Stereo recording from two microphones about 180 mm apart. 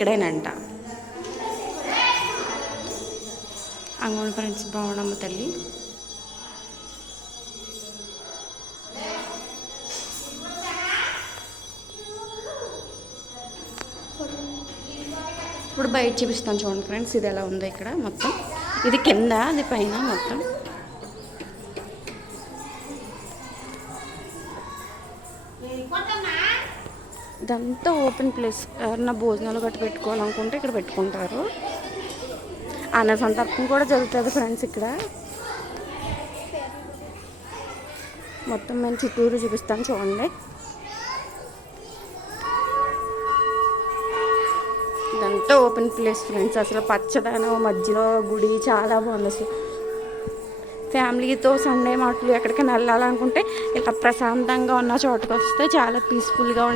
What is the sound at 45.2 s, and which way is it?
A woman's voice, centre (ahead or behind).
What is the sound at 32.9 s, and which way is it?
A woman's voice, 5° left (ahead or behind).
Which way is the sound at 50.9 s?
5° left (ahead or behind).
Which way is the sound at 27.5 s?
20° left (ahead or behind).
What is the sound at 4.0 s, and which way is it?
A woman's voice, 5° left (ahead or behind).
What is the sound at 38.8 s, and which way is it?
A woman's voice, 20° left (ahead or behind).